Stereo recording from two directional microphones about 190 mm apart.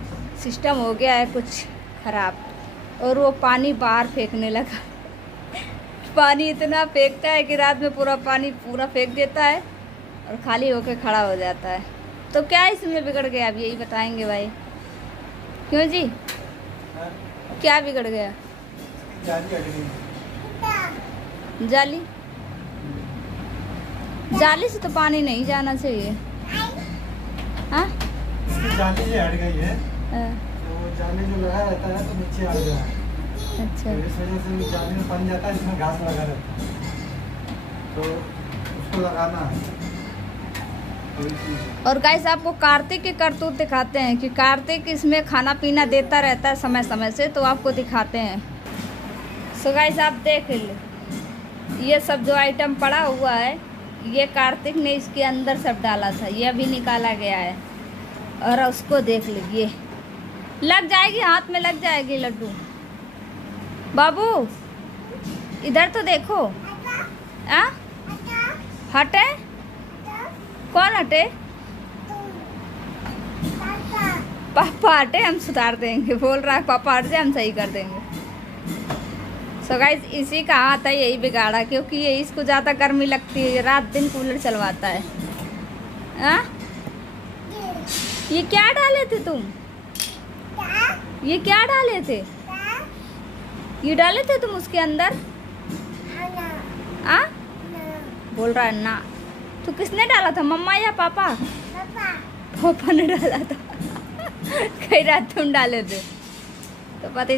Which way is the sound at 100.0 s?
15° left (ahead or behind).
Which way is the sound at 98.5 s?
Centre (ahead or behind).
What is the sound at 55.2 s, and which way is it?
A woman's voice, 5° left (ahead or behind).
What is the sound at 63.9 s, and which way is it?
A woman's voice, 20° left (ahead or behind).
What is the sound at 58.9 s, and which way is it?
A woman's voice, 20° left (ahead or behind).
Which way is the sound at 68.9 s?
15° left (ahead or behind).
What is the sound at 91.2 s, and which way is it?
A woman's voice, 25° left (ahead or behind).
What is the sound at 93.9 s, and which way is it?
A woman's voice, 20° left (ahead or behind).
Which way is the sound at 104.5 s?
15° left (ahead or behind).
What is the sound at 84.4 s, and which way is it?
A woman's voice, 5° left (ahead or behind).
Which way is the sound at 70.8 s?
15° left (ahead or behind).